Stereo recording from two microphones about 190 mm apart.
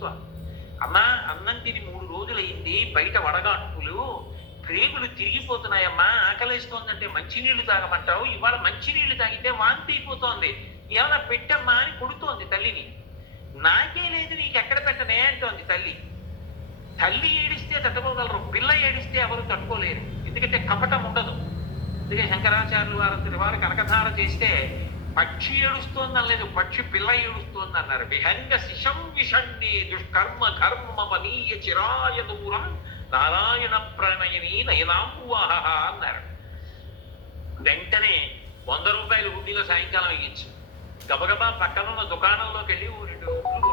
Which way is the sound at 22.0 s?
20° left (ahead or behind).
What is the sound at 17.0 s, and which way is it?
A man's voice, 20° left (ahead or behind).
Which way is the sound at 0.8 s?
20° left (ahead or behind).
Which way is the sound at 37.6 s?
20° left (ahead or behind).